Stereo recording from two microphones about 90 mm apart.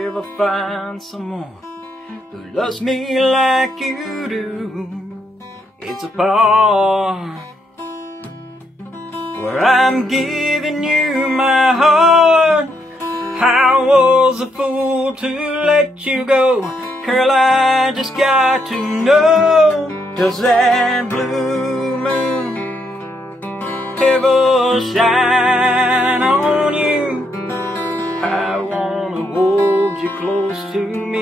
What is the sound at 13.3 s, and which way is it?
Music, 15° right (ahead or behind).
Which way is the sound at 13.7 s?
15° right (ahead or behind).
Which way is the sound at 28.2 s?
Centre (ahead or behind).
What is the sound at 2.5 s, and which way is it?
Music, centre (ahead or behind).